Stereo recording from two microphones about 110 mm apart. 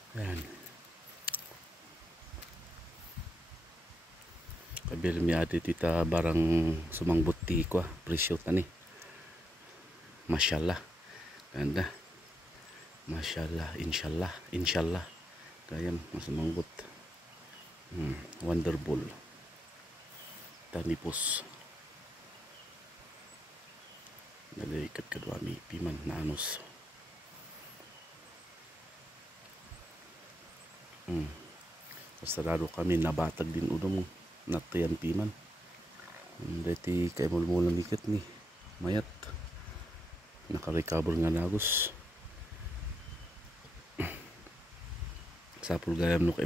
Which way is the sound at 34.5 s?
20° right (ahead or behind).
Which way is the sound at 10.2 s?
10° right (ahead or behind).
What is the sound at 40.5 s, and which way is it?
Speech, 25° right (ahead or behind).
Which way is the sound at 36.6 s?
25° right (ahead or behind).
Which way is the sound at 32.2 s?
15° right (ahead or behind).